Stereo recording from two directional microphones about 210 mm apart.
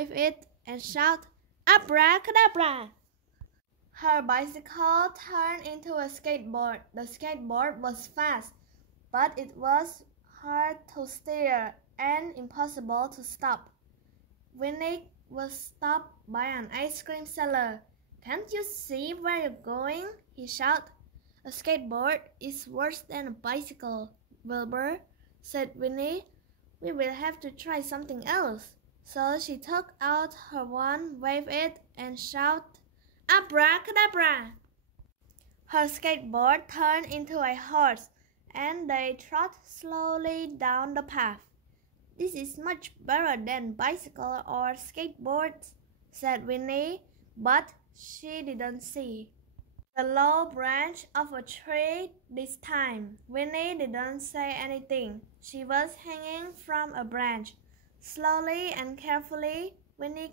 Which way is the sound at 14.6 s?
45° right (ahead or behind).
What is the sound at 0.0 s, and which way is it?
Speech, 45° right (ahead or behind).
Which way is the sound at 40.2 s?
40° right (ahead or behind).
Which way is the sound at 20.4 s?
45° right (ahead or behind).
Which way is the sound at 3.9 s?
45° right (ahead or behind).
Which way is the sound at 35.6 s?
40° right (ahead or behind).